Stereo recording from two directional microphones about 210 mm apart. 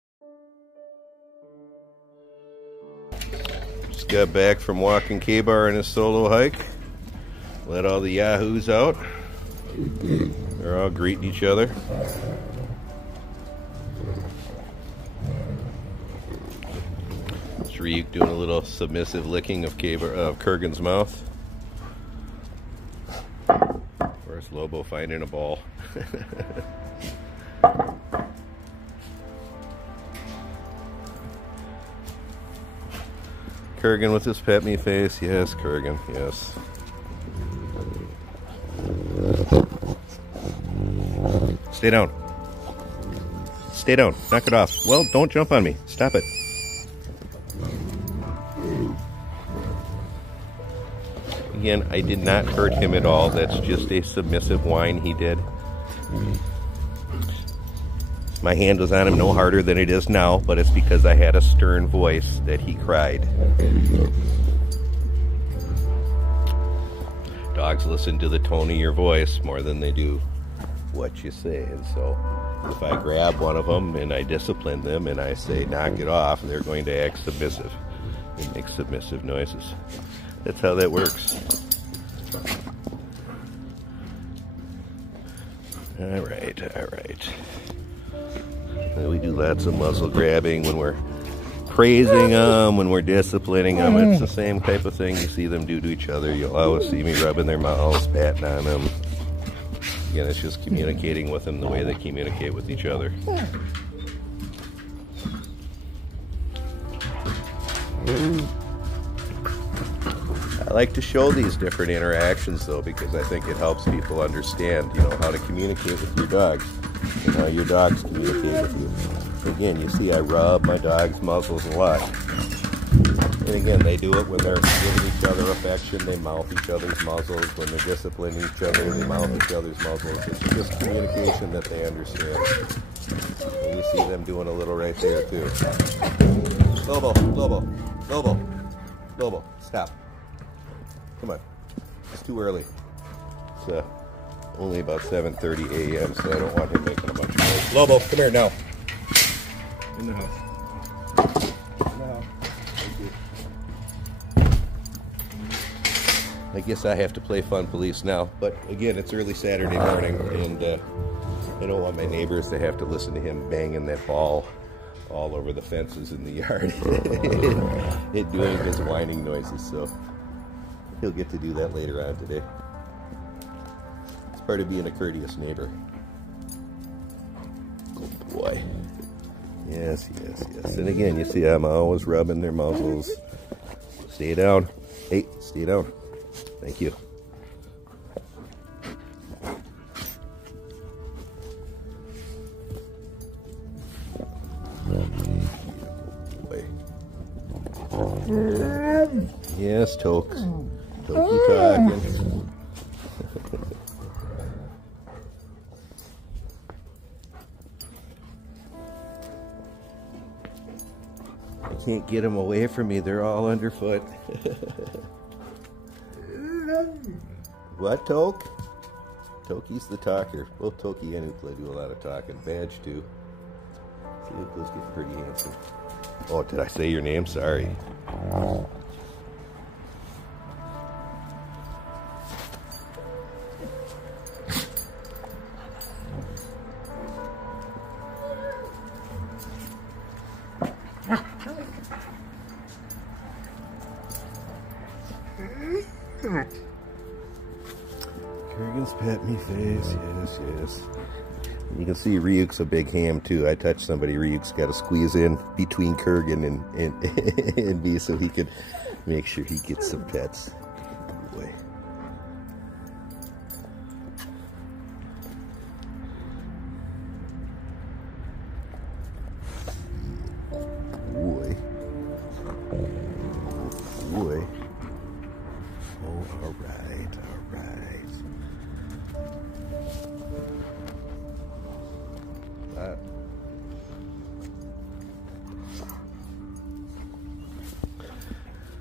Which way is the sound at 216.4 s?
60° right (ahead or behind).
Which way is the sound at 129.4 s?
50° left (ahead or behind).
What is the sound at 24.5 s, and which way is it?
Speech, 5° right (ahead or behind).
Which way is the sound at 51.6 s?
10° right (ahead or behind).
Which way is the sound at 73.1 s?
20° left (ahead or behind).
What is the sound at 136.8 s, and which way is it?
Speech, 15° right (ahead or behind).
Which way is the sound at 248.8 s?
15° right (ahead or behind).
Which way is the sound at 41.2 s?
25° right (ahead or behind).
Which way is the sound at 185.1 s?
15° right (ahead or behind).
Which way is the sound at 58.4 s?
15° right (ahead or behind).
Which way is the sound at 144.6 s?
5° left (ahead or behind).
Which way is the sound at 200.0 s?
20° right (ahead or behind).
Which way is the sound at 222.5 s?
15° right (ahead or behind).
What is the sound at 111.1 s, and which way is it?
Speech, centre (ahead or behind).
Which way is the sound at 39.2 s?
10° right (ahead or behind).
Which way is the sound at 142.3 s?
20° right (ahead or behind).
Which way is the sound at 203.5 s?
35° right (ahead or behind).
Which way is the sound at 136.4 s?
25° left (ahead or behind).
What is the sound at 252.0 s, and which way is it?
Speech, 15° right (ahead or behind).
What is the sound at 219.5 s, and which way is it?
Speech, 20° right (ahead or behind).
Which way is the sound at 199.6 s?
20° right (ahead or behind).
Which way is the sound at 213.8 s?
45° right (ahead or behind).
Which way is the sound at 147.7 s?
40° right (ahead or behind).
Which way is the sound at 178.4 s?
20° right (ahead or behind).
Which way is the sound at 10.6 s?
10° right (ahead or behind).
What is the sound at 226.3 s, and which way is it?
Speech, 15° right (ahead or behind).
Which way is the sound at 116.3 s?
25° left (ahead or behind).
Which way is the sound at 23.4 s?
15° right (ahead or behind).